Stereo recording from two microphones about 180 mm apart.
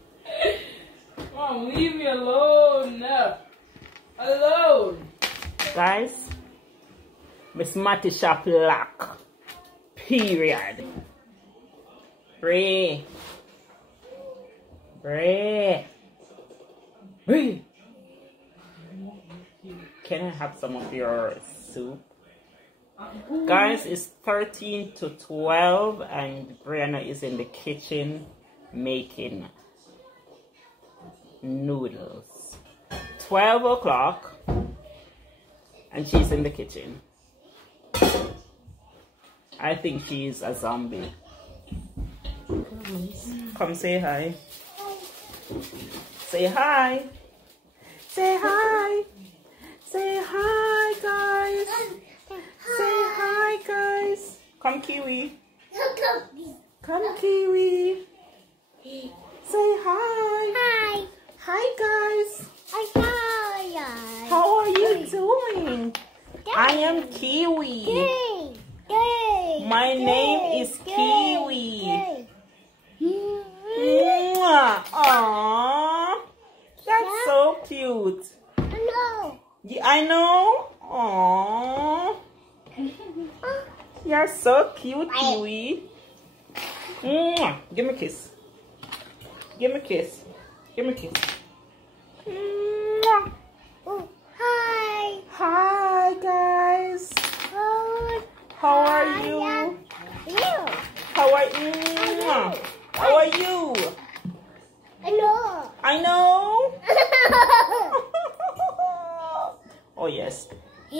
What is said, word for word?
Mom, leave me alone. Alone. Guys, Miss Matty shop lock. Period. Ray. Ray. Ray. Can I have some of your soup? Guys, it's thirteen to twelve and Brianna is in the kitchen making noodles. twelve o'clock and she's in the kitchen. I think she's a zombie. Come say hi. Say hi. Say hi. Say hi, guys. Say hi, guys. Come, Kiwi. Come, Kiwi. Say hi. Hi. Hi, guys. Hi. How are you doing? I am Kiwi. My name is Kiwi. Aww. That's so cute. Yeah, I know. Aww. You're so cute, Kiwi. Mwah. Give me a kiss. Give me a kiss. Give me a kiss. Mwah. Oh, hi. Hi, guys. Oh, how are hi, you? you? How are you? Mwah. How are you? I know. I know. Oh, yes.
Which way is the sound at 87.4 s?
15° right (ahead or behind).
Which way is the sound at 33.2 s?
10° left (ahead or behind).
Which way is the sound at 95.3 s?
15° right (ahead or behind).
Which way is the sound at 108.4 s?
15° right (ahead or behind).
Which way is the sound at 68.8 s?
Centre (ahead or behind).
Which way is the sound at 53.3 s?
5° right (ahead or behind).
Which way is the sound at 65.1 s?
10° right (ahead or behind).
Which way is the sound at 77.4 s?
10° right (ahead or behind).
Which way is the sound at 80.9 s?
10° right (ahead or behind).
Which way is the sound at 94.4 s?
Centre (ahead or behind).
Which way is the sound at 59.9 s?
15° right (ahead or behind).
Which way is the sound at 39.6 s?
10° left (ahead or behind).